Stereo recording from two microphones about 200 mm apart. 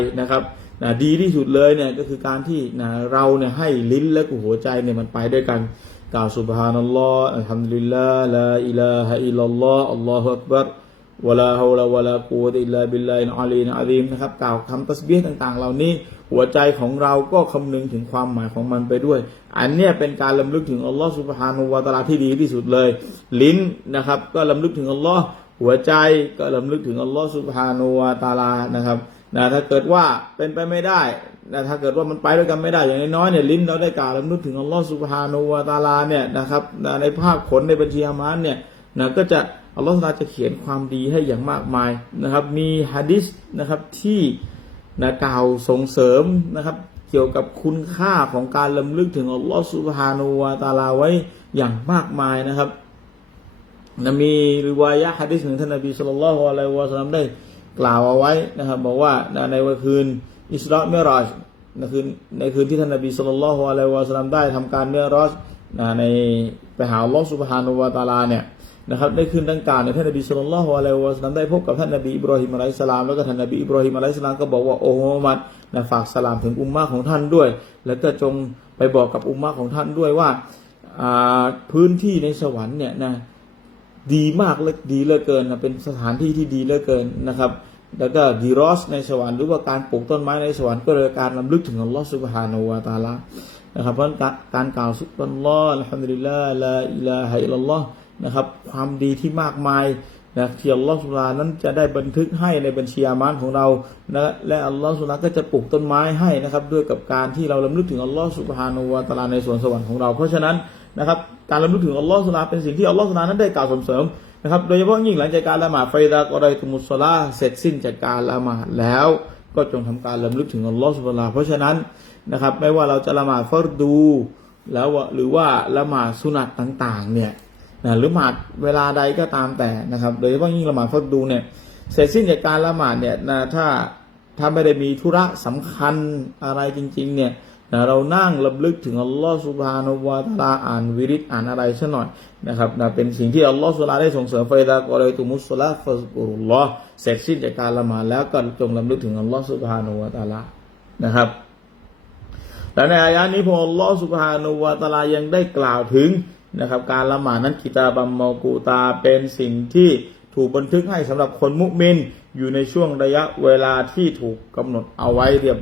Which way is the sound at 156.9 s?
25° right (ahead or behind).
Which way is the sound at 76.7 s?
10° right (ahead or behind).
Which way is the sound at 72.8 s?
35° right (ahead or behind).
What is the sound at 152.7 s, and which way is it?
Speech, 10° right (ahead or behind).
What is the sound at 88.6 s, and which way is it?
Speech, 20° right (ahead or behind).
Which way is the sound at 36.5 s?
25° right (ahead or behind).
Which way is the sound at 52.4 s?
15° right (ahead or behind).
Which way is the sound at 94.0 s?
25° right (ahead or behind).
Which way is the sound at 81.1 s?
10° right (ahead or behind).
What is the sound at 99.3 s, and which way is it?
A man's voice, 15° right (ahead or behind).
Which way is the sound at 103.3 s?
25° right (ahead or behind).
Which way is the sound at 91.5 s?
10° right (ahead or behind).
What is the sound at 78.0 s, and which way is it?
Speech, 25° right (ahead or behind).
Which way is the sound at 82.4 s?
10° right (ahead or behind).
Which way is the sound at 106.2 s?
10° right (ahead or behind).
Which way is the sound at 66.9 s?
10° right (ahead or behind).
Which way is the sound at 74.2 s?
10° right (ahead or behind).